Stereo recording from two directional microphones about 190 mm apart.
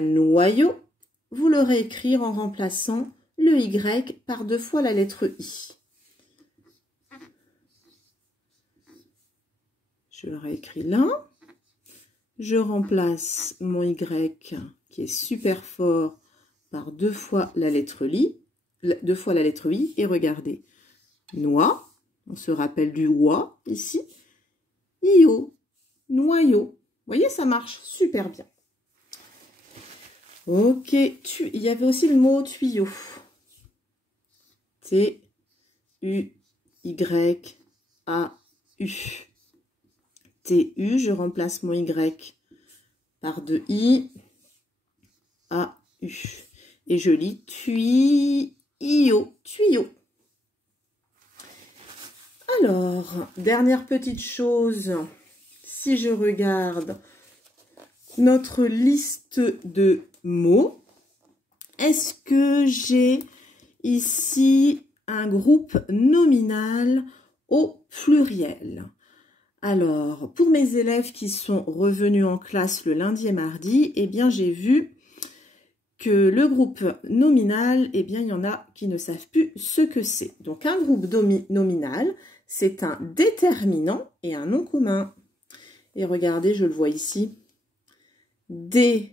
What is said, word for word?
Noyau, vous le réécrire en remplaçant le Y par deux fois la lettre I. Je le réécris là. Je remplace mon Y qui est super fort par deux fois la lettre I, deux fois la lettre I, et regardez. Noix, on se rappelle du oie ici. Io, noyau. Vous voyez, ça marche super bien. Ok, tu, il y avait aussi le mot tuyau. T, U, Y, A, U. T, U, je remplace mon Y par deux I, A, U. Et je lis tuyau, tuyau. Alors, dernière petite chose, si je regarde notre liste de mots, est-ce que j'ai ici un groupe nominal au pluriel? Alors, pour mes élèves qui sont revenus en classe le lundi et mardi, eh bien, j'ai vu que le groupe nominal, eh bien, il y en a qui ne savent plus ce que c'est. Donc, un groupe nominal, c'est un déterminant et un nom commun. Et regardez, je le vois ici. Des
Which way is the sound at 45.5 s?
35° left (ahead or behind).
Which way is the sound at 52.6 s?
30° left (ahead or behind).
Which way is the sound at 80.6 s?
20° left (ahead or behind).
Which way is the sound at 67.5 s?
40° left (ahead or behind).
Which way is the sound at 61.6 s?
45° left (ahead or behind).